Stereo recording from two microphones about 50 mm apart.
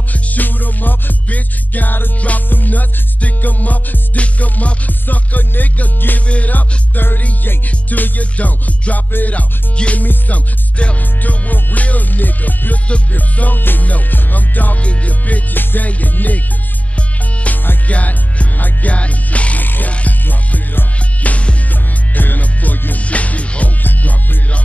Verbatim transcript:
shoot 'em up, bitch, gotta drop them nuts, stick 'em up, stick 'em up, suck a nigga, give it up, thirty-eight till you don't, drop it out, give me some, step to a real nigga, build the grip so you know, I'm dogging your bitches and your niggas, I got, I got, I got, drop it out, and for your sissy hoes, drop it out.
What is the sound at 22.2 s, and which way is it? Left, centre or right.
Music, left.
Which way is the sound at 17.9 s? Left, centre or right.
Left.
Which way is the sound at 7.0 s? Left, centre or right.
Left.